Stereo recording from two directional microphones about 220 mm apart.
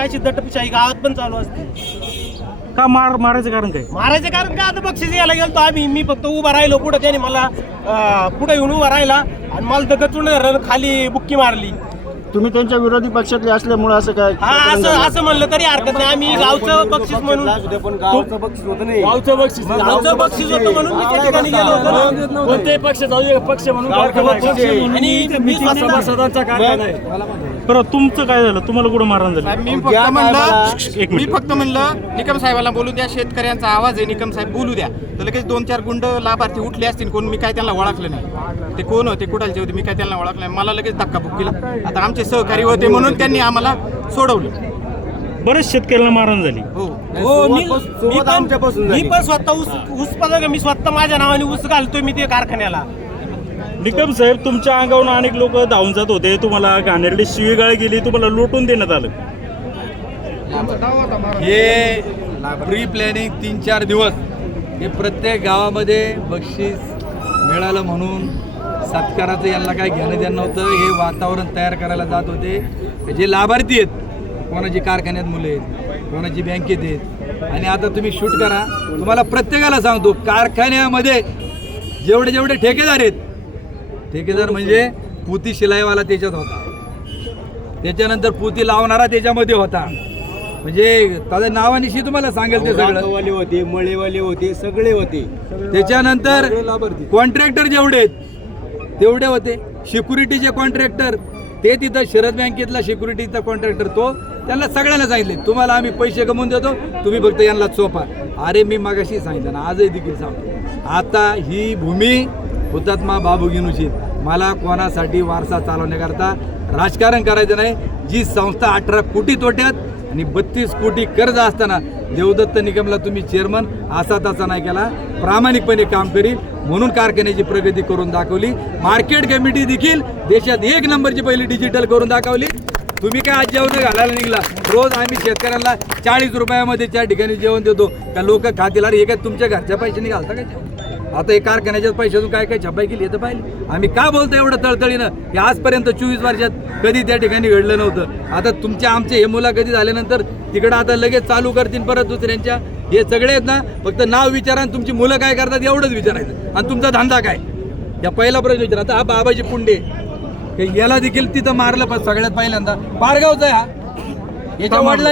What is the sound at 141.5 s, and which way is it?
A man's voice, centre (ahead or behind).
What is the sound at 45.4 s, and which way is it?
Speech, 35° right (ahead or behind).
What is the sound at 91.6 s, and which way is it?
A man's voice, 10° right (ahead or behind).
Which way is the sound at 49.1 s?
25° left (ahead or behind).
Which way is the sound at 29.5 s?
10° right (ahead or behind).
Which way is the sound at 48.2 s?
15° right (ahead or behind).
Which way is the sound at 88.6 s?
5° right (ahead or behind).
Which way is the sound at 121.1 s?
Centre (ahead or behind).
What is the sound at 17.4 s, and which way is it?
Speech, 30° right (ahead or behind).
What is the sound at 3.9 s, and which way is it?
A man's voice, 5° left (ahead or behind).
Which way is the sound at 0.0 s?
10° left (ahead or behind).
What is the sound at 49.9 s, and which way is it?
Speech, 10° left (ahead or behind).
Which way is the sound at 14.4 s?
5° left (ahead or behind).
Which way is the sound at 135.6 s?
Centre (ahead or behind).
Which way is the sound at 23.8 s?
5° right (ahead or behind).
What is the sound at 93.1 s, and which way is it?
Speech, 35° right (ahead or behind).